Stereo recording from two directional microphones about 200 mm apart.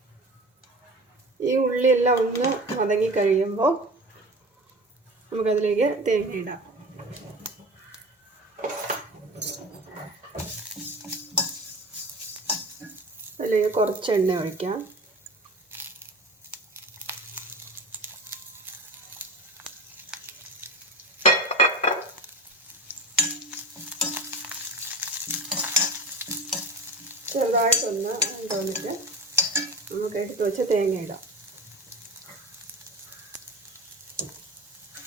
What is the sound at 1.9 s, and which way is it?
Speech, 35° right (ahead or behind).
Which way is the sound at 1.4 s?
40° right (ahead or behind).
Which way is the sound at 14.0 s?
25° right (ahead or behind).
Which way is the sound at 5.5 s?
35° right (ahead or behind).